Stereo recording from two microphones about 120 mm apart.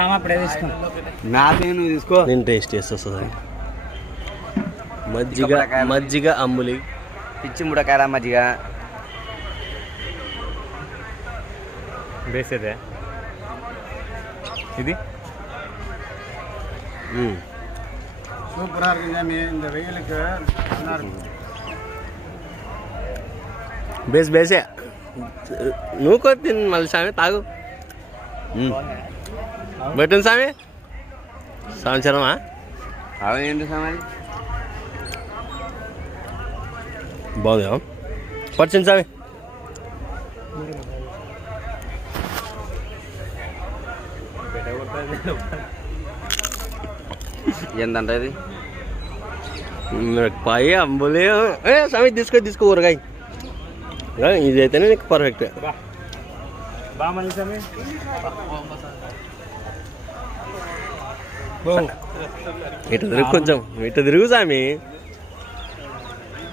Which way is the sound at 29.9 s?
10° left (ahead or behind).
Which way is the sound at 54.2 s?
20° left (ahead or behind).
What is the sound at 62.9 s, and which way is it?
Speech, 15° left (ahead or behind).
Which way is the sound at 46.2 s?
20° left (ahead or behind).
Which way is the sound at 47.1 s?
20° left (ahead or behind).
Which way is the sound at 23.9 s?
25° left (ahead or behind).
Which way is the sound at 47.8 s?
10° left (ahead or behind).